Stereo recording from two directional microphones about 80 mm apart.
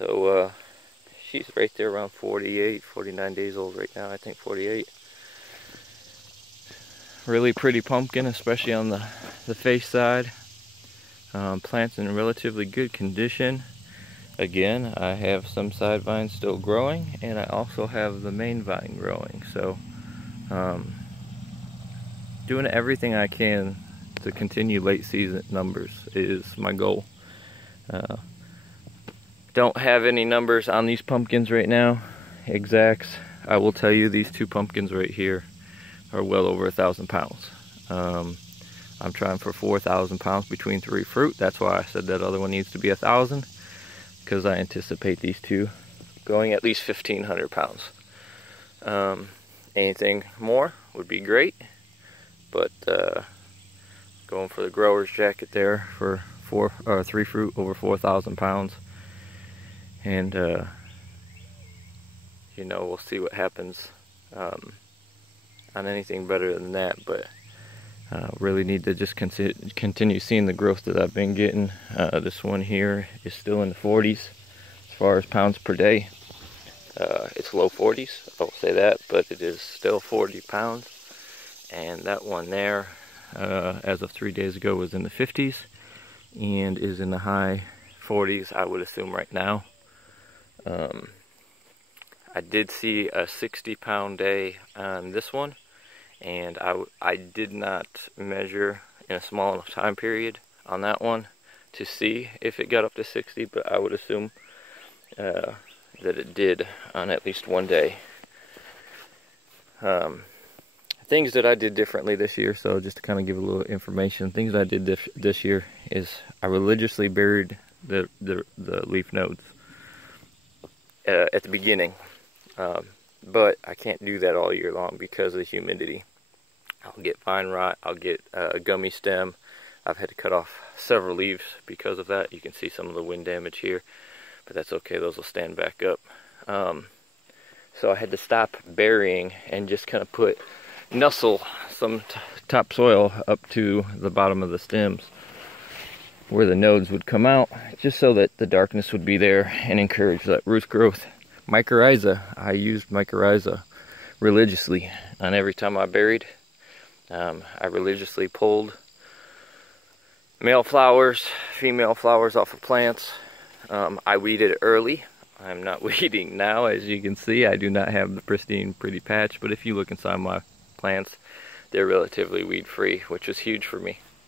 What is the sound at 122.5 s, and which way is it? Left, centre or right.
Speech, right.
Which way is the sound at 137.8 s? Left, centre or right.
Left.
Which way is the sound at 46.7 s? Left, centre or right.
Centre.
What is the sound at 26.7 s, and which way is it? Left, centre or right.
Speech, right.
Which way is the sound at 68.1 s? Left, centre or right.
Right.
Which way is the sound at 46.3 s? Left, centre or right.
Left.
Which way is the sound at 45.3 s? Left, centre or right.
Left.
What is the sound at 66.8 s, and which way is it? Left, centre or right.
Speech, right.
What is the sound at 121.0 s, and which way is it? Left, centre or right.
Speech, right.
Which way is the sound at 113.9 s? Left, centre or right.
Right.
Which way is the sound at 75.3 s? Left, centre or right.
Left.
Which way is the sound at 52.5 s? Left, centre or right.
Right.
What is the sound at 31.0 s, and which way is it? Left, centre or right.
Speech, centre.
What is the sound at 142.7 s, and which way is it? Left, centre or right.
Speech, centre.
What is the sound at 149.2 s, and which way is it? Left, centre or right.
Speech, centre.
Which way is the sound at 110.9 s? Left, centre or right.
Right.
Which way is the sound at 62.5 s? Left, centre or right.
Right.